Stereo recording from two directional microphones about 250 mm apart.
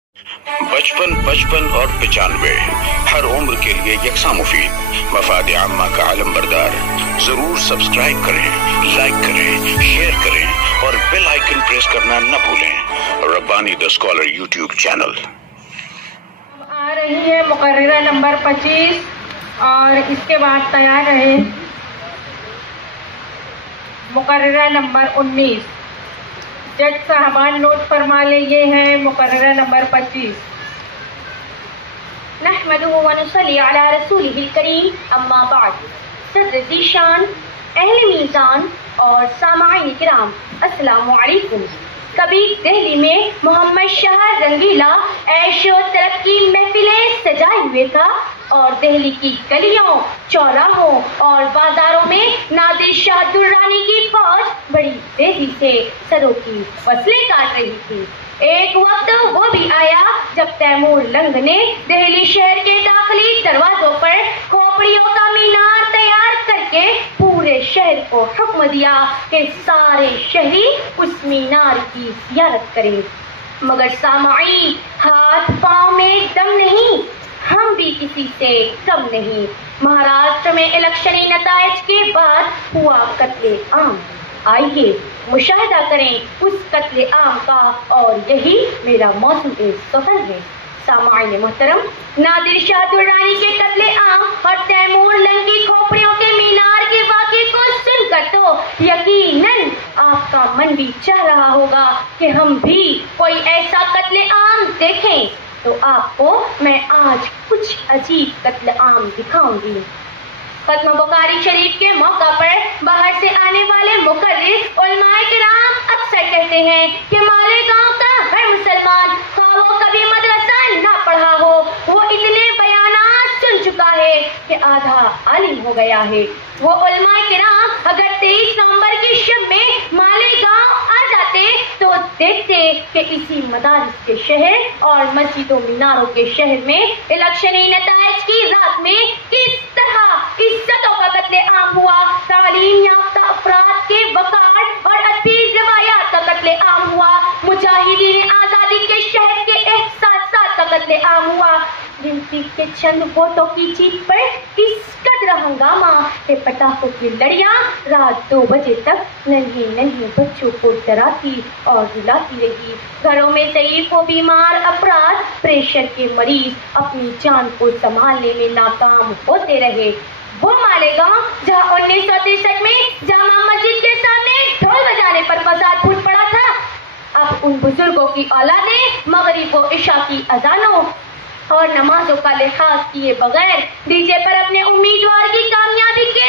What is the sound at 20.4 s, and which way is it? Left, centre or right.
A woman's voice, left.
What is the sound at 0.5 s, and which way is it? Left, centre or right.
Speech, right.